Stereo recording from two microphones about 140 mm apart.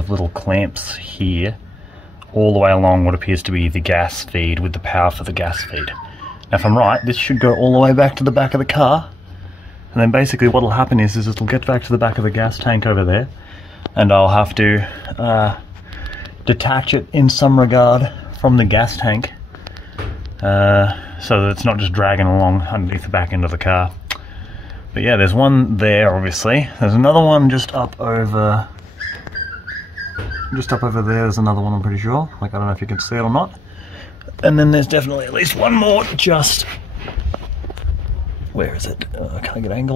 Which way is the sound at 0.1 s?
10° right (ahead or behind).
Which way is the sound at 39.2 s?
45° left (ahead or behind).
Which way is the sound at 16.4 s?
35° left (ahead or behind).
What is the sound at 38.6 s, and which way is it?
Speech, 60° left (ahead or behind).